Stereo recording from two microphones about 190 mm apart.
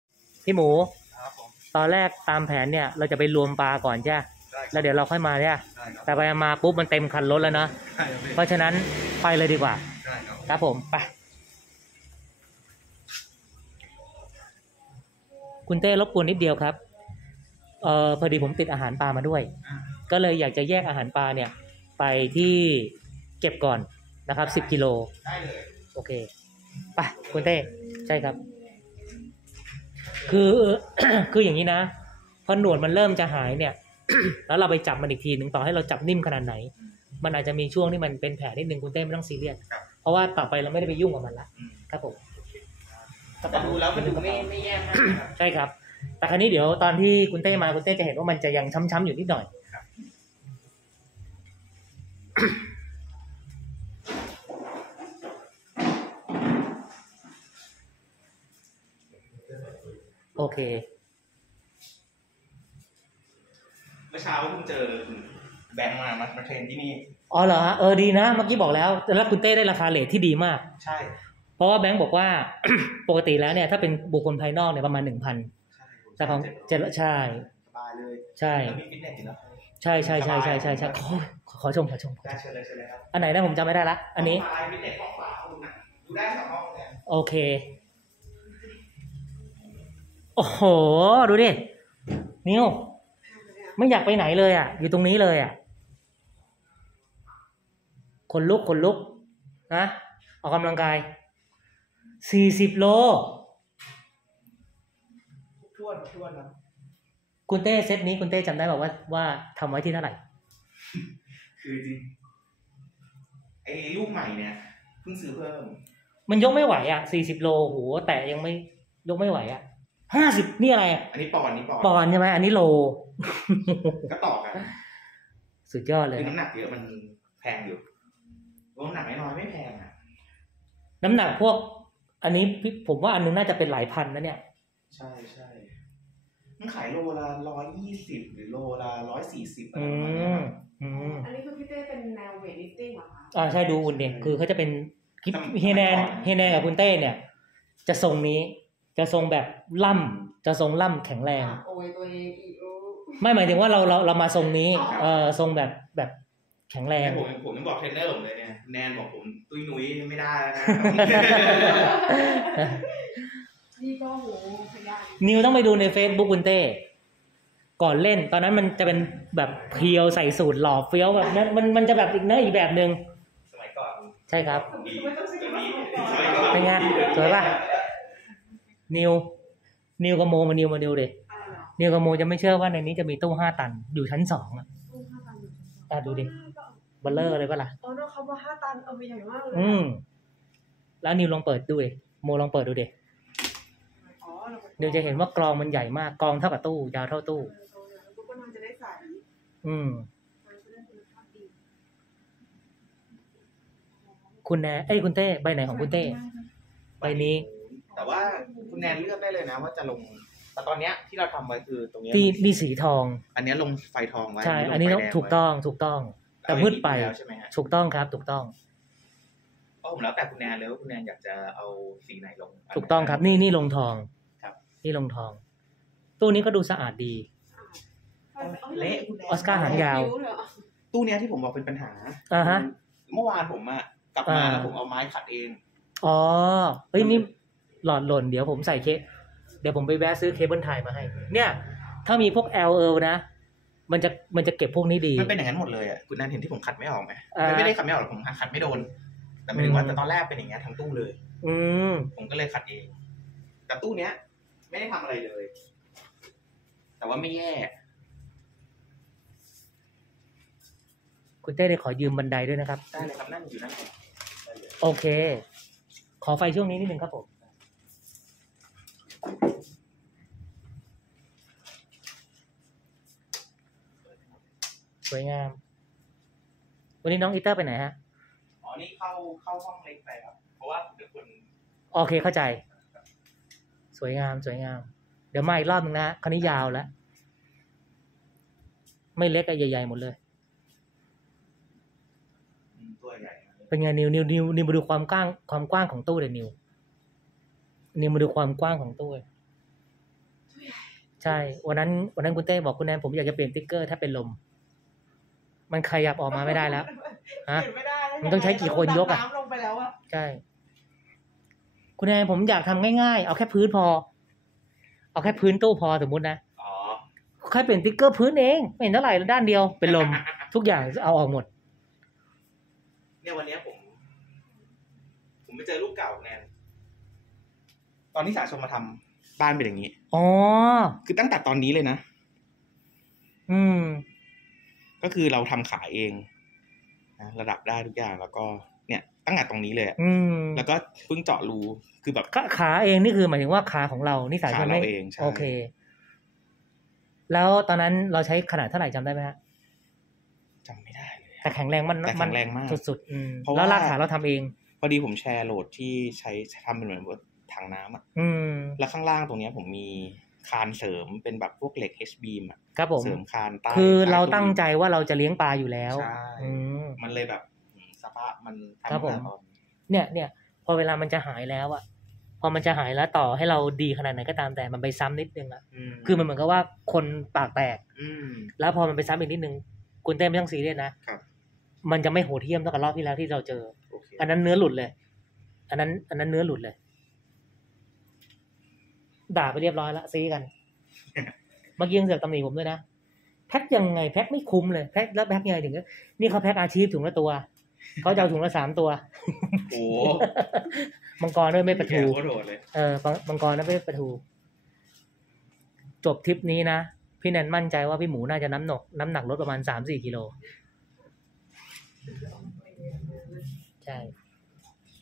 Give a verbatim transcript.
พี่หมูครับผมตอนแรกตามแผนเนี่ยเราจะไปรวมปลาก่อนใช่ไหมแล้วเดี๋ยวเราค่อยมาใช่ไหมแต่ไปมาปุ๊บมันเต็มคันรถแล้วเนาะเพราะฉะนั้นไปเลยดีกว่าครับผมไปคุณเต้รบกวนนิดเดียวครับเอ่อพอดีผมติดอาหารปลามาด้วยก็เลยอยากจะแยกอาหารปลาเนี่ยไปที่เก็บก่อนนะครับสิบกิโลได้เลยโอเคไปคุณเต้ใช่ครับคือ คืออย่างนี้นะพอหนวดมันเริ่มจะหายเนี่ย แล้วเราไปจับมันอีกทีหนึ่งต่อให้เราจับนิ่มขนาดไหนมันอาจจะมีช่วงที่มันเป็นแผลนิดนึงคุณเต้ไม่ต้องซีเรียสเพราะว่าต่อไปเราไม่ได้ไปยุ่งกับมันละครับผมแต่ดูแล้วมันดูไม่ไม่แย่มากใช่ครับแต่คราวนี้เดี๋ยวตอนที่คุณเต้มาคุณเต้จะเห็นว่ามันจะยังช้ำๆอยู่นิดหน่อยโอเคเมื่อเช้าเพิ่งเจอแบงค์มามาเทรนที่นี่อ๋อเหรอฮะเออดีนะเมื่อกี้บอกแล้วแล้วคุณเต้ได้ราคาเรทที่ดีมากใช่เพราะว่าแบงค์บอกว่า ปกติแล้วเนี่ยถ้าเป็นบุคคลภายนอกเนี่ยประมาณ หนึ่งพัน แต่ของเจ็ดใช่สบายเลยใช่มีฟิตเนสนะใช่ใช่ใช่ใช่ใช่ใช่ขอขอชมขอชมได้เชิญเลยเชิญเลยครับอันไหนนะผมจำไม่ได้ละอันนี้ฟิตเนสของฝาคุณนะดูได้สองห้องเลยโอเคโอ้โหดูดินิวไม่อยากไปไหนเลยอ่ะอยู่ตรงนี้เลยอ่ะคนลุกคนลุกนะออกกำลังกายสี่สิบโลท้วนท้วนนะคุณเต้เซตนี้คุณเต้จำได้บอกว่าว่าทำไว้ที่เท่าไหร่คือจริงไอ้ลูกใหม่เนี่ยเพิ่งซื้อเพิ่มมันยกไม่ไหวอ่ะสี่สิบโลโหแต่ยังไม่ยกไม่ไหวอ่ะห้าสิบนี่อะไรอ่ะอันนี้ปอนด์นี่ปอนด์ปอนด์ใช่ไหมอันนี้โลก็ต่อกันสุดยอดเลยน้ำหนักเยอะมันแพงอยู่น้ำหนักน้อยไม่แพงอ่ะน้ำหนักพวกอันนี้ผมว่าอันนึงน่าจะเป็นหลายพันนะเนี่ยใช่ใช่มันขายโลละร้อยยี่สิบหรือโลละร้อยสี่สิบอะไรประมาณนี้อันนี้คือพี่เต้เป็นแนวเวทลิฟติ้งเหรอคะอ่าใช่ดูคุณเด็กคือเขาจะเป็นเฮแนนเฮแนนกับคุณเต้เนี่ยจะทรงนี้จะทรงแบบล่ำจะทรงล่ำแข็งแรงโอ้ยตัวเองอีกไม่หมายถึงว่าเราเราเรามาทรงนี้เออทรงแบบแบบแข็งแรงผมผมบอกเทรนเนอร์ผมเลยเนี่ยแนนบอกผมตุ้ยนุ้ยไม่ได้แล้วนะนี่ก็โหพยายนิวต้องไปดูใน Facebook คุณเต้ก่อนเล่นตอนนั้นมันจะเป็นแบบเพียวใส่สูทหล่อเฟี้ยวแบบนั้นมันมันจะแบบอีกเนื้ออีกแบบนึงสมัยก่อนใช่ครับเป็นไงสวยป่ะนิวนิวกับโมมานิวมานิวเด็นิวกับโมจะไม่เชื่อว่าในนี้จะมีตู้ห้าตันอยู่ชั้นสองอ่ะตู้ห้าตันอยู่ชั้นสองอ่ะดูดิบัลเลอร์เลยป่ะล่ะอ๋อเนาะคำว่าห้าตันเอาไปใหญ่มากเลยอืมแล้วนิวลองเปิดดูดิโมลองเปิดดูดิอ๋อนิวจะเห็นว่ากรองมันใหญ่มากกรองเท่ากับตู้ยาวเท่าตู้ทุกคนจะได้ใส่อืมคุณแนเอ้ยคุณเต้ใบไหนของคุณเต้ใบนี้แต่ว่าคุณแนนเลือกได้เลยนะว่าจะลงแต่ตอนนี้ที่เราทำไว้คือตรงนี้นี่สีทองอันนี้ลงไฟทองไว้ใช่อันนี้ถูกต้องถูกต้องแต่มืดไปถูกต้องครับถูกต้องก็ผมแล้วแต่คุณแนนเลยว่าคุณแนนอยากจะเอาสีไหนลงถูกต้องครับนี่นี่ลงทองครับนี่ลงทอง ตู้นี้ก็ดูสะอาดดีเละออสการ์หางยาวตู้นี้ที่ผมบอกเป็นปัญหาอ่าฮะเมื่อวานผมอะกลับมาแล้วผมเอาไม้ขัดเองอ๋อเฮ้ยนี่หลอดหล่นเดี๋ยวผมใส่เคเดี๋ยวผมไปแวะซื้อเคเบิลไทยมาให้เนี่ยถ้ามีพวก แอล เอ นะมันจะมันจะเก็บพวกนี้ดีมันเป็นอย่างนั้นหมดเลยอ่ะคุณนันเห็นที่ผมขัดไม่ออกไหมไม่ได้ขัดไม่ออกหรอกผมขัดไม่โดนแต่ไม่ถึงว่าแต่ตอนแรกเป็นอย่างเงี้ยทั้งตู้เลยอืมผมก็เลยขัดเองแต่ตู้เนี้ยไม่ได้ทำอะไรเลยแต่ว่าไม่แย่คุณเต้ได้ขอยืมบันไดด้วยนะครับได้เลยครับนั่งอยู่นั่นโอเคขอไฟช่วงนี้นิดนึงครับผมสวยงามวันนี้น้องอีเตอร์ไปไหนฮะอ๋อนี่เข้าเข้าห้องเล็กไปครับเพราะว่าเดี๋ยวคุณโอเคเข้าใจสวยงามสวยงามเดี๋ยวมาอีกรอบนึงนะคราวนี้ยาวแล้วไม่เล็กอะใหญ่ๆหมดเลยตัวใหญ่เป็นไงนิวนิวนิวนิวมาดูความกว้างความกว้างของตู้เลยนิวนิวมาดูความกว้างของตู้ใช่วันนั้นวันนั้นคุณเต้บอกคุณแนนผมอยากจะเปลี่ยนติ๊กเกอร์ถ้าเป็นลมมันขยับออกมาไม่ได้แล้วฮะมันต้องใช้กี่คนยกอ่ะใช่คุณแอนผมอยากทำง่ายๆเอาแค่พื้นพอเอาแค่พื้นตู้พอสมมุตินะอ๋อแค่เปลี่ยนติ๊กเกอร์พื้นเองไม่เห็นเท่าไหร่ด้านเดียวเป็นลมทุกอย่างเอาออกหมดเนี่ยวันนี้ผมผมไปเจอรูปเก่าแนนตอนที่สาชมมาทำบ้านเป็นอย่างนี้อ๋อคือตั้งแต่ตอนนี้เลยนะอืมก็คือเราทำขายเองนะระดับได้ทุกอย่างแล้วก็เนี่ยตั้งแต่ตรงนี้เลยอืมแล้วก็เพิ่งเจาะรูคือแบบขาเองนี่คือหมายถึงว่าขาของเรานี่สายเราเองโอเคแล้วตอนนั้นเราใช้ขนาดเท่าไหร่จำได้ไหมฮะจำไม่ได้เลยแต่แข็งแรงมันมันแรงมากสุดๆแล้วรากฐานเราทำเองพอดีผมแชร์โหลดที่ใช้ทำเป็นเหมือนว่าถังน้ำอ่ะแล้วข้างล่างตรงนี้ผมมีคานเสริมเป็นแบบพวกเหล็ก H beam อ่ะครับผมเสริมคานใต้คือเราตั้งใจว่าเราจะเลี้ยงปลาอยู่แล้วใช่มันเลยแบบสภาพมันครับผมเนี่ยเนี่ยพอเวลามันจะหายแล้วอ่ะพอมันจะหายแล้วต่อให้เราดีขนาดไหนก็ตามแต่มันไปซ้ำนิดนึงอ่ะคือมันเหมือนกับว่าคนปากแตกแล้วพอมันไปซ้ำอีกนิดนึงคุณเต้ไม่ต้องซีเรียสนะมันจะไม่โหดเหี้ยมเท่ากับรอบที่แล้วที่เราเจออันนั้นเนื้อหลุดเลยอันนั้นอันนั้นเนื้อหลุดเลยด่าไปเรียบร้อยแล้วซีกันเมื่อกี้ยังเสือกตำหนิผมด้วยนะแพ็คยังไงแพ็คไม่คุ้มเลยแพ็คแล้วแพ็คยังไงถึงนี่เขาแพ็คอาชีพถุงละตัวเขาจะเอาถุงละสามตัวโอ้มังกรด้วยไม่ประทูเออมังกรด้วยไม่ประทูจบทริปนี้นะพี่แนนมั่นใจว่าพี่หมูน่าจะน้ำหนักน้ำหนักลดประมาณสามสี่กิโลใช่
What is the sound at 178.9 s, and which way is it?
Speech, 20° right (ahead or behind).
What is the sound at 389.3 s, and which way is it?
Speech, 10° right (ahead or behind).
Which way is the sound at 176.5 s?
15° right (ahead or behind).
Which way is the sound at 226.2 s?
30° right (ahead or behind).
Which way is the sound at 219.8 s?
45° left (ahead or behind).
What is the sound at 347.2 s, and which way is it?
Speech, 15° right (ahead or behind).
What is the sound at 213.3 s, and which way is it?
Speech, 65° left (ahead or behind).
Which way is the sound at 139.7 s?
15° right (ahead or behind).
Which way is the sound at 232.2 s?
15° right (ahead or behind).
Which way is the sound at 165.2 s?
30° right (ahead or behind).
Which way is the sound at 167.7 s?
30° right (ahead or behind).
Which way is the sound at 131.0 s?
30° right (ahead or behind).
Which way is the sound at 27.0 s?
10° right (ahead or behind).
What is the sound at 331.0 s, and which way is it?
Speech, 45° left (ahead or behind).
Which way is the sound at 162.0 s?
20° right (ahead or behind).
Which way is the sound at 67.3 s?
15° right (ahead or behind).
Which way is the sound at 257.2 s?
60° left (ahead or behind).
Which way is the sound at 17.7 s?
25° right (ahead or behind).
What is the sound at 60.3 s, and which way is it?
Speech, 20° right (ahead or behind).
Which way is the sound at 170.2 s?
20° right (ahead or behind).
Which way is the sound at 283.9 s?
15° right (ahead or behind).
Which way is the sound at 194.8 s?
20° right (ahead or behind).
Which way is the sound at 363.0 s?
40° left (ahead or behind).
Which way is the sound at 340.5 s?
40° left (ahead or behind).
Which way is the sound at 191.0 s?
30° right (ahead or behind).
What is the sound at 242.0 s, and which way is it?
Speech, 30° right (ahead or behind).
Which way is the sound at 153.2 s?
35° right (ahead or behind).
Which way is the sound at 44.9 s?
25° right (ahead or behind).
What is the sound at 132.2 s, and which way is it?
Speech, 20° right (ahead or behind).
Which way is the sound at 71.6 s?
35° right (ahead or behind).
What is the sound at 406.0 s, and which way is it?
Speech, 15° right (ahead or behind).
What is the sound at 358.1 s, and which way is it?
Speech, 10° right (ahead or behind).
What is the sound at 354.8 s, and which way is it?
Speech, 35° left (ahead or behind).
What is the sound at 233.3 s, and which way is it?
Speech, 35° left (ahead or behind).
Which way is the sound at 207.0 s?
35° right (ahead or behind).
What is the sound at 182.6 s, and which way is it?
Speech, 5° left (ahead or behind).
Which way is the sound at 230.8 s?
55° left (ahead or behind).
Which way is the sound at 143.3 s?
20° right (ahead or behind).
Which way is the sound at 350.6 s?
35° left (ahead or behind).